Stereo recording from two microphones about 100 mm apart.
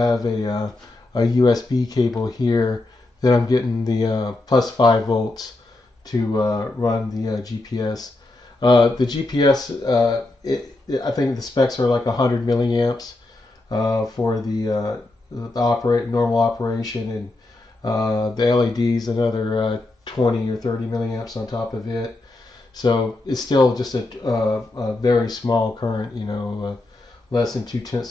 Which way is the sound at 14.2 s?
40° left (ahead or behind).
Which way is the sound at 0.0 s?
40° left (ahead or behind).